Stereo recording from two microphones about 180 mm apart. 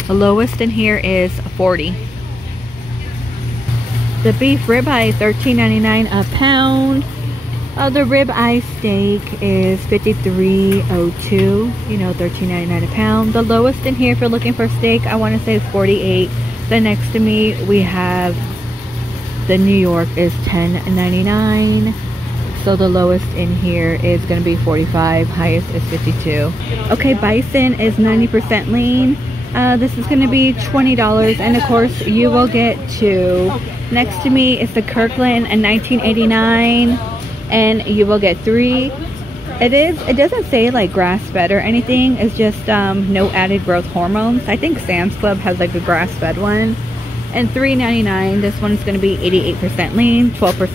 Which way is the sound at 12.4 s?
10° right (ahead or behind).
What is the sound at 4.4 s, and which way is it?
Speech, 5° right (ahead or behind).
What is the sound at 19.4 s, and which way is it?
Speech, 10° right (ahead or behind).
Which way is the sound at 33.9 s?
15° right (ahead or behind).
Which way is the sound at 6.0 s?
25° right (ahead or behind).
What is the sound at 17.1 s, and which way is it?
Speech, 10° right (ahead or behind).